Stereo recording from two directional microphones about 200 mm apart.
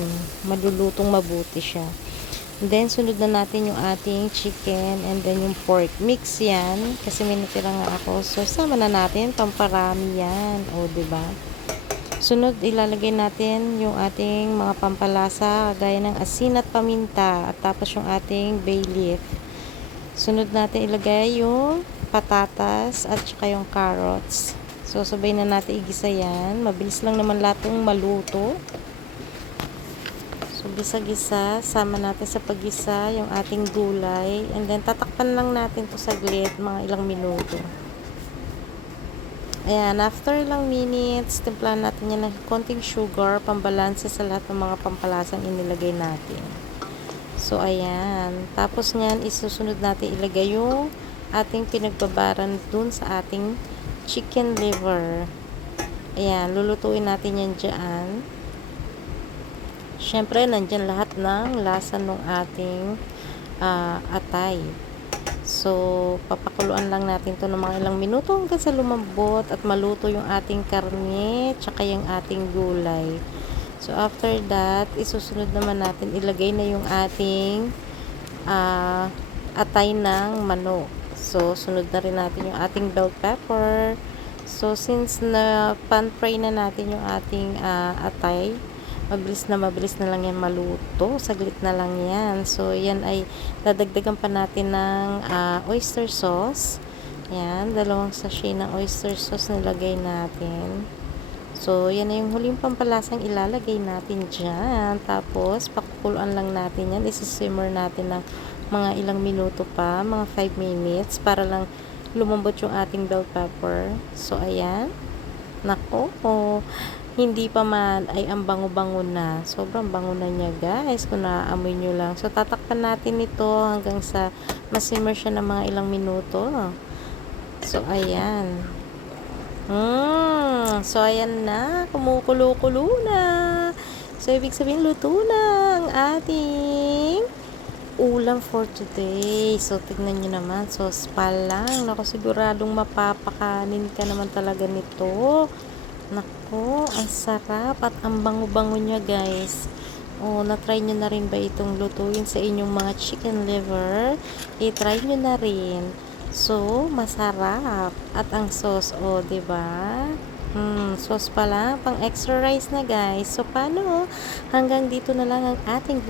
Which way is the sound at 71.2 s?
25° left (ahead or behind).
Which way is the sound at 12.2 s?
35° left (ahead or behind).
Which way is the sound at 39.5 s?
25° left (ahead or behind).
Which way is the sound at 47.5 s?
25° left (ahead or behind).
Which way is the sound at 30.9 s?
25° left (ahead or behind).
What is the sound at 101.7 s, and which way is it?
Speech, 25° left (ahead or behind).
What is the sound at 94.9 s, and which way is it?
Speech, 25° left (ahead or behind).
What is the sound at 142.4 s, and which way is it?
Speech, 25° left (ahead or behind).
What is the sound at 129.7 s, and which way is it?
Speech, 20° left (ahead or behind).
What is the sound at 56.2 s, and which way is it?
Speech, 25° left (ahead or behind).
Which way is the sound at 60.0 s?
25° left (ahead or behind).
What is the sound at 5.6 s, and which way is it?
A woman's voice, 35° left (ahead or behind).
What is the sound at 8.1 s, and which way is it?
A woman's voice, 35° left (ahead or behind).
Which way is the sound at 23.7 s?
35° left (ahead or behind).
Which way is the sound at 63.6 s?
25° left (ahead or behind).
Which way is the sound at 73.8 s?
25° left (ahead or behind).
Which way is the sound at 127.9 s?
25° left (ahead or behind).